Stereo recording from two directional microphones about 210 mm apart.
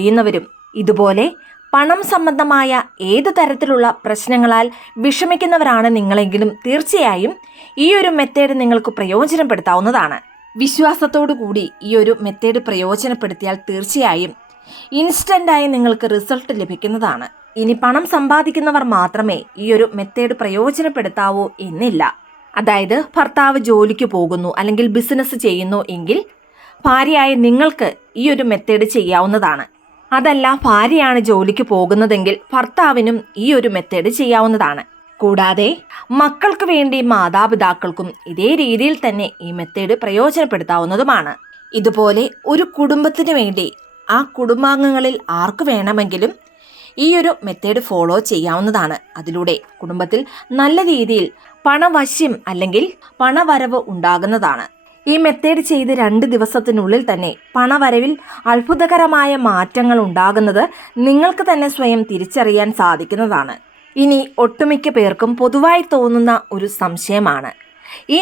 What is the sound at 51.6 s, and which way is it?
Speech, 5° left (ahead or behind).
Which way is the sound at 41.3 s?
15° right (ahead or behind).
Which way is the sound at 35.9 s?
Centre (ahead or behind).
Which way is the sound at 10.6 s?
20° right (ahead or behind).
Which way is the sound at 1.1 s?
10° left (ahead or behind).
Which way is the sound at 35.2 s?
20° right (ahead or behind).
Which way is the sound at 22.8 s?
20° left (ahead or behind).